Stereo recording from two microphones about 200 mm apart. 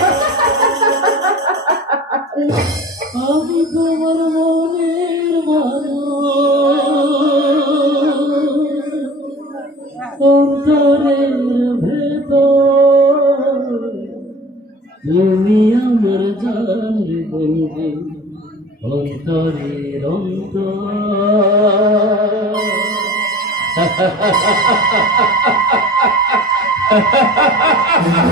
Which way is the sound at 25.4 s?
20° right (ahead or behind).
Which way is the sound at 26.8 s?
20° right (ahead or behind).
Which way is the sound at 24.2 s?
20° right (ahead or behind).